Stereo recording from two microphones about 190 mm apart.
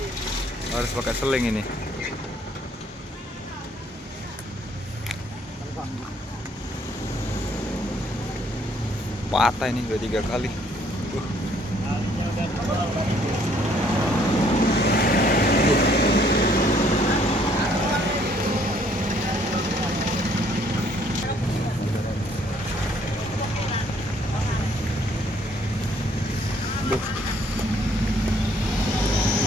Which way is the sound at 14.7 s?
55° left (ahead or behind).